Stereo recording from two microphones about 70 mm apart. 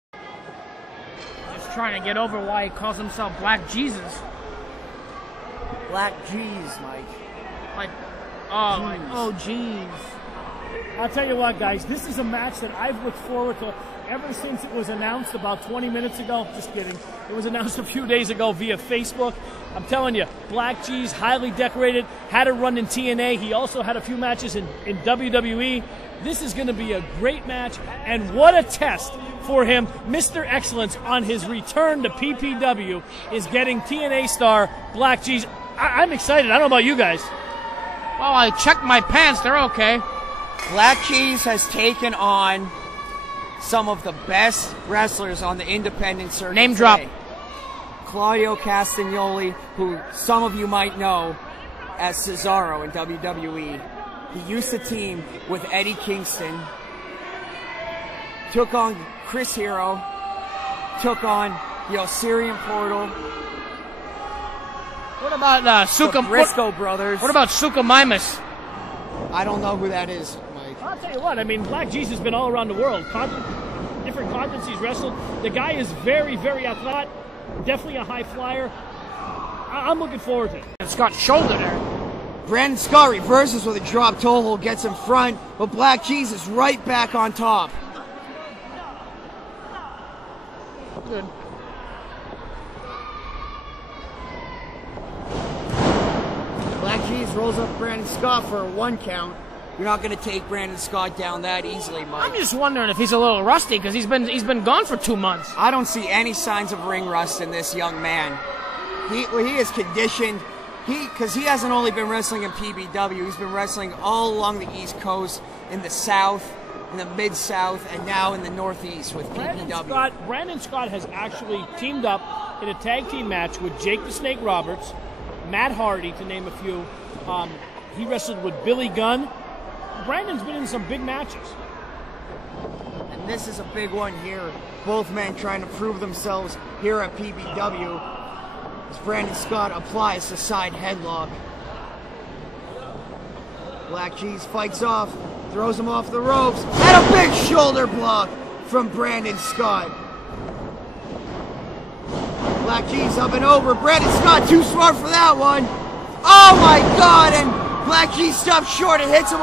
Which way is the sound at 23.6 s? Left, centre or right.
Centre.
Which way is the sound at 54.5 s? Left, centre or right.
Right.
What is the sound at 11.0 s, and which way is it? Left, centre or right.
Speech, left.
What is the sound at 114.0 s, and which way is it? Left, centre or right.
Speech, centre.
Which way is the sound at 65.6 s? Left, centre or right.
Right.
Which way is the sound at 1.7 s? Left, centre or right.
Centre.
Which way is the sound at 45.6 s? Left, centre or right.
Centre.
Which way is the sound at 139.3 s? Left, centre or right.
Centre.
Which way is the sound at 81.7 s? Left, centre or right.
Centre.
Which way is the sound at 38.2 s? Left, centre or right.
Centre.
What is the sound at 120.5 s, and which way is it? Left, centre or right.
Speech, centre.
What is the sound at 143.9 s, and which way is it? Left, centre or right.
Speech, centre.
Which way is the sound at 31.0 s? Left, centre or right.
Centre.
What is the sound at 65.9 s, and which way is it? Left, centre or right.
Speech, centre.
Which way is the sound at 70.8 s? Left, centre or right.
Right.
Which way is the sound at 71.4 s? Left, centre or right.
Right.